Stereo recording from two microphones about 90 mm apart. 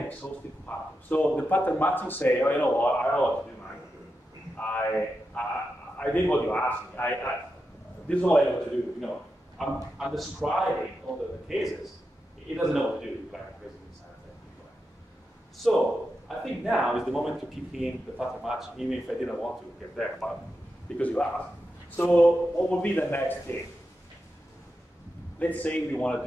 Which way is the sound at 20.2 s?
5° left (ahead or behind).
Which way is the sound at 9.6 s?
5° right (ahead or behind).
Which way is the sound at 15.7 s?
Centre (ahead or behind).